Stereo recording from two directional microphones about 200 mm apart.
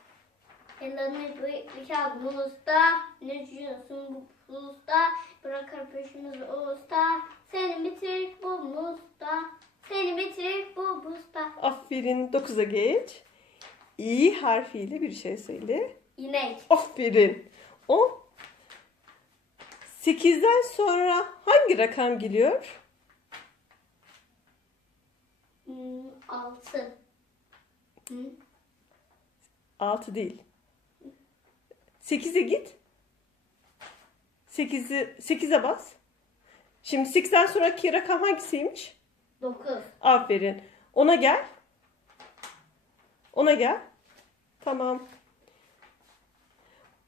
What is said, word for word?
Ellerine bıçak usta, ne düşünüyorsun bu usta? Bırakır peşimizi usta, seni bitirik bu musta, seni bitirik bu musta. Aferin, dokuza geç. İ harfiyle bir şey söyle. İnek. Aferin. On. Sekizden sonra hangi rakam geliyor? Hmm, altı. Hı? Altı değil. Sekize git. Sekizi, sekize bas. Şimdi sekizden sonraki rakam hangisiymiş? Dokuz. Aferin. Ona gel. Ona gel. Tamam.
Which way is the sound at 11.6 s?
25° left (ahead or behind).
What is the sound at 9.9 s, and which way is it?
A woman's voice, 5° left (ahead or behind).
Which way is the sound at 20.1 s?
30° left (ahead or behind).